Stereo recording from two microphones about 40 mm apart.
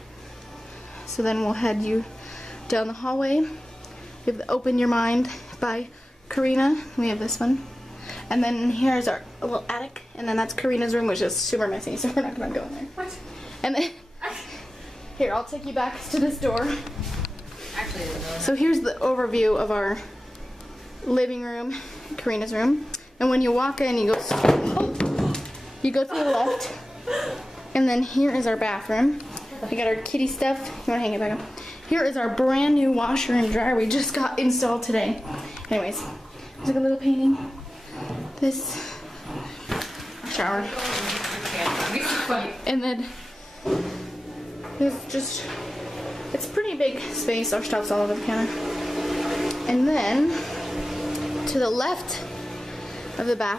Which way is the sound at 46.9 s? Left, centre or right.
Centre.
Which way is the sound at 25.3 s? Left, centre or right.
Left.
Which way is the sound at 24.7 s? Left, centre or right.
Left.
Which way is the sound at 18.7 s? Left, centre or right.
Centre.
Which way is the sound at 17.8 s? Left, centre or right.
Centre.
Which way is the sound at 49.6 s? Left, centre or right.
Centre.